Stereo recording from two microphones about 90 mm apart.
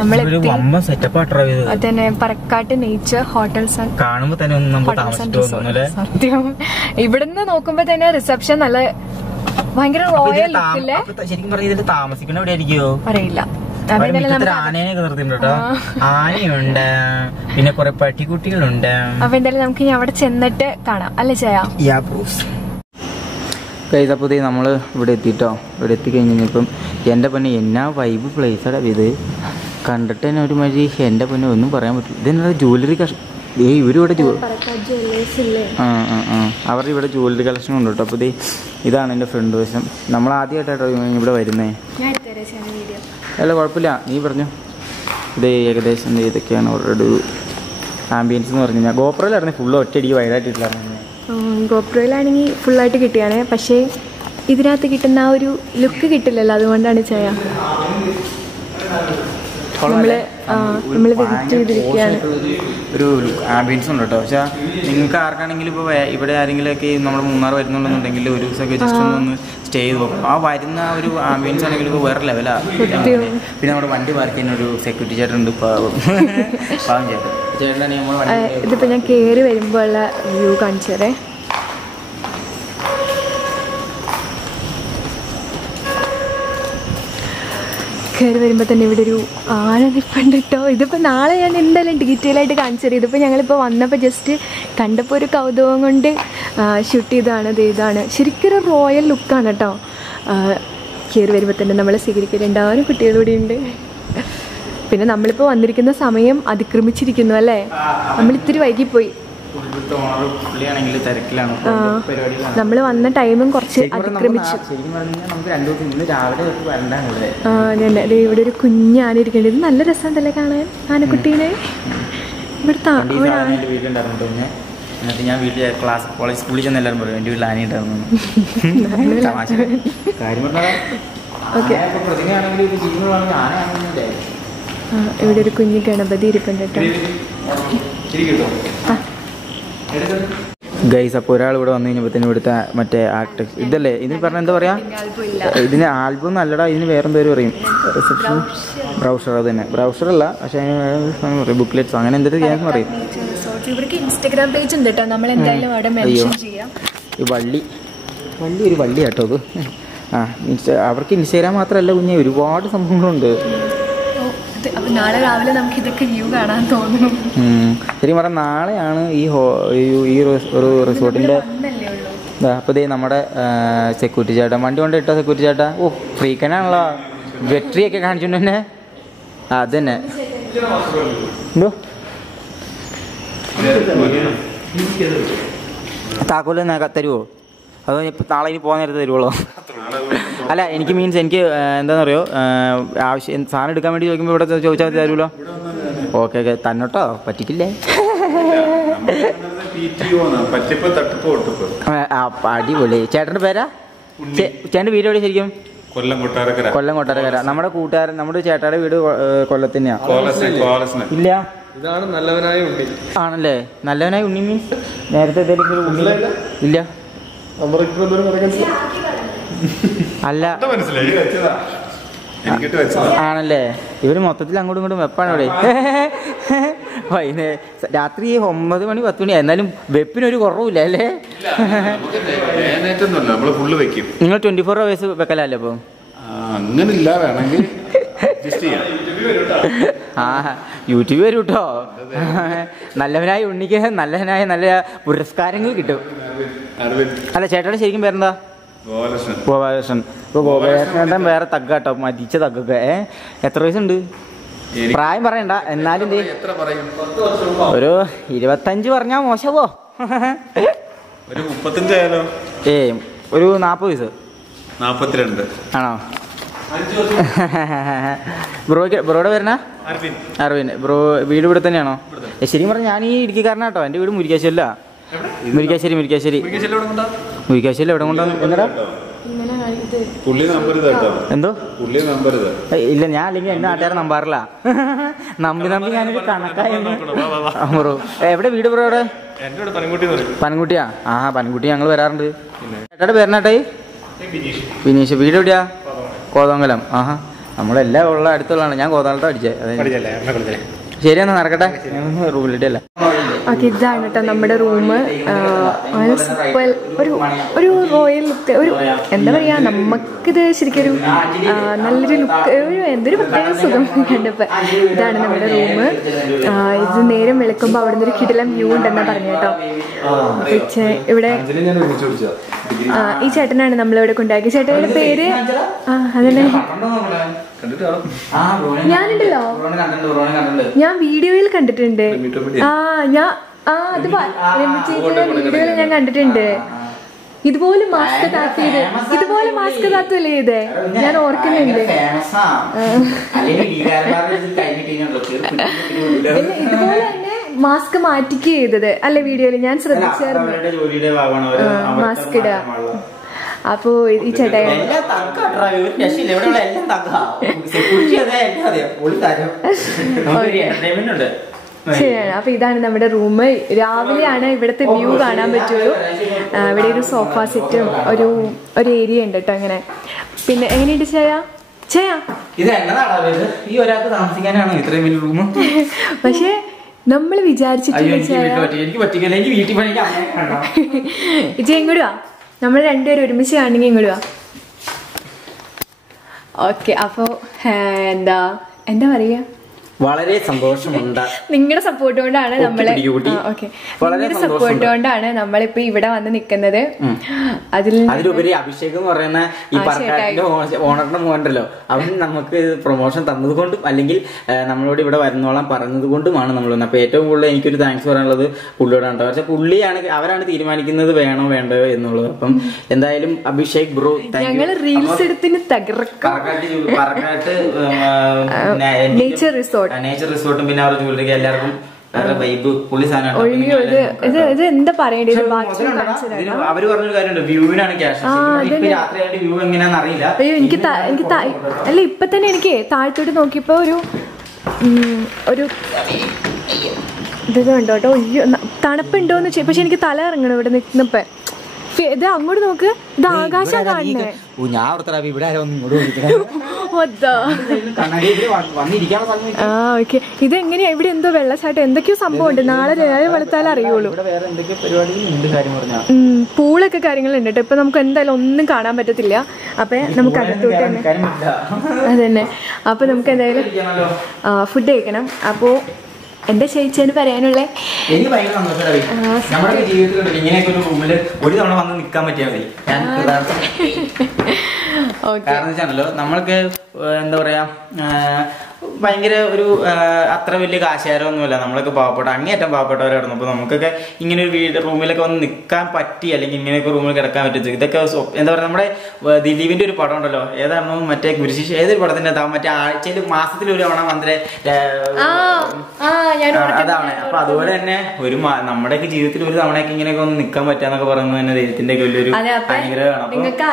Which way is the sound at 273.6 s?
10° right (ahead or behind).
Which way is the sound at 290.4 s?
20° left (ahead or behind).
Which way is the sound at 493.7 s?
15° left (ahead or behind).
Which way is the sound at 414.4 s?
5° left (ahead or behind).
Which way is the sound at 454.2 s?
60° right (ahead or behind).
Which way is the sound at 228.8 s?
10° right (ahead or behind).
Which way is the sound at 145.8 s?
5° left (ahead or behind).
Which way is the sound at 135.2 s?
5° right (ahead or behind).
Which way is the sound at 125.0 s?
Centre (ahead or behind).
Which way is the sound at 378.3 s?
10° left (ahead or behind).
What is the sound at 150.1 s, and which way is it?
Speech, 20° right (ahead or behind).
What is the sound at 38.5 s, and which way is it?
Speech, 20° left (ahead or behind).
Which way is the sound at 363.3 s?
35° left (ahead or behind).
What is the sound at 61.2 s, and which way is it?
Speech, 25° right (ahead or behind).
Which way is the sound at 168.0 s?
5° left (ahead or behind).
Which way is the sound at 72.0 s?
Centre (ahead or behind).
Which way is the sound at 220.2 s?
15° right (ahead or behind).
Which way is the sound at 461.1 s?
35° left (ahead or behind).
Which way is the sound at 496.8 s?
20° right (ahead or behind).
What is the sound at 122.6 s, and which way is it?
Speech, centre (ahead or behind).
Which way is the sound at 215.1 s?
35° right (ahead or behind).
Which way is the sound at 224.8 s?
10° right (ahead or behind).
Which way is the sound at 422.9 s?
5° right (ahead or behind).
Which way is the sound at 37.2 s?
15° right (ahead or behind).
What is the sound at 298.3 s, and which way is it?
A man's voice, 10° right (ahead or behind).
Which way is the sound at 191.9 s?
Centre (ahead or behind).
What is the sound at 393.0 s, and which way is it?
Speech, 20° left (ahead or behind).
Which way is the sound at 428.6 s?
15° right (ahead or behind).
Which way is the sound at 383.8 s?
5° left (ahead or behind).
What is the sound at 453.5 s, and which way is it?
Speech, 20° left (ahead or behind).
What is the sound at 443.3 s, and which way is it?
Speech, 35° left (ahead or behind).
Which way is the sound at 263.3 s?
15° right (ahead or behind).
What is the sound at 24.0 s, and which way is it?
Speech, centre (ahead or behind).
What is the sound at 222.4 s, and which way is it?
A man's voice, centre (ahead or behind).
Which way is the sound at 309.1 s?
15° left (ahead or behind).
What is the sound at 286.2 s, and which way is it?
Speech, 30° right (ahead or behind).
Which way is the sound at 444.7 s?
60° right (ahead or behind).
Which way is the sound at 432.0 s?
15° left (ahead or behind).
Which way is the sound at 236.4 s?
5° right (ahead or behind).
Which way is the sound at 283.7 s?
30° right (ahead or behind).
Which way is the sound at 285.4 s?
5° right (ahead or behind).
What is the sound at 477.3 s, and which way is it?
Mantra, 30° left (ahead or behind).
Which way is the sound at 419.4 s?
15° left (ahead or behind).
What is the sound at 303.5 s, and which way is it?
A woman's voice, 5° left (ahead or behind).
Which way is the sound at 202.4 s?
Centre (ahead or behind).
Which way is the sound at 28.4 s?
30° right (ahead or behind).